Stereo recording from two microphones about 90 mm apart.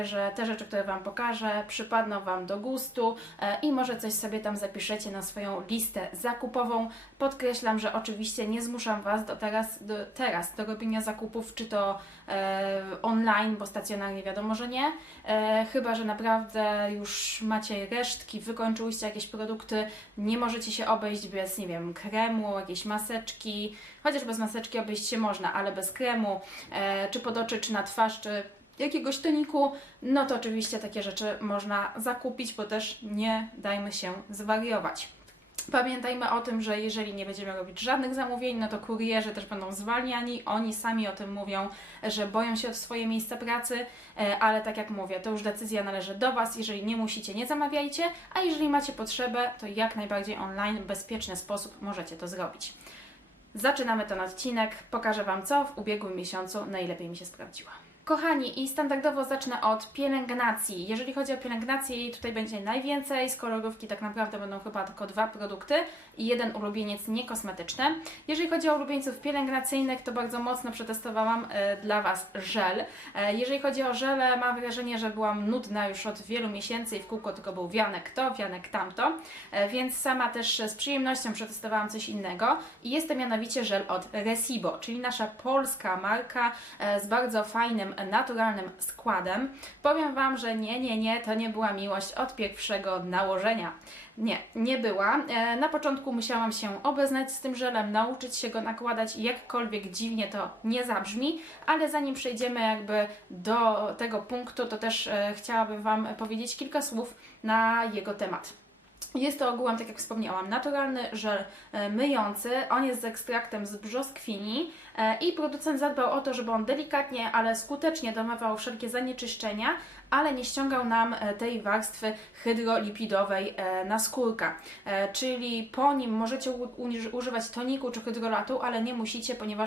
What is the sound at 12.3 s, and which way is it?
Speech, 15° right (ahead or behind).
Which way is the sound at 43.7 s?
15° right (ahead or behind).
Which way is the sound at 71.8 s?
10° right (ahead or behind).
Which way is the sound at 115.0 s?
15° right (ahead or behind).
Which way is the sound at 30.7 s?
15° right (ahead or behind).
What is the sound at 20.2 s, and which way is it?
Speech, 5° right (ahead or behind).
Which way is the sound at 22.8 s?
20° right (ahead or behind).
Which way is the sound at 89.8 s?
10° right (ahead or behind).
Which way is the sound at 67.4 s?
15° right (ahead or behind).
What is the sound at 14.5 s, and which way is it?
Speech, 15° right (ahead or behind).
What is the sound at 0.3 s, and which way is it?
Speech, 10° right (ahead or behind).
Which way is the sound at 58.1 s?
15° right (ahead or behind).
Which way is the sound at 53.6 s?
20° right (ahead or behind).